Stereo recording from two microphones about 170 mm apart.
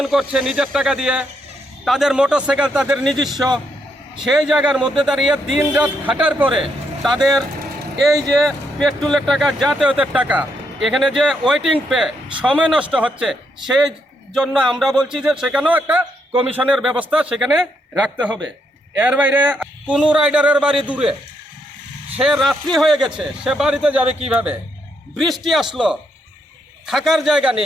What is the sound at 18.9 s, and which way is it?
A man's voice, 10° right (ahead or behind).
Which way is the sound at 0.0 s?
5° right (ahead or behind).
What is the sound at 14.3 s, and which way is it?
A man's voice, centre (ahead or behind).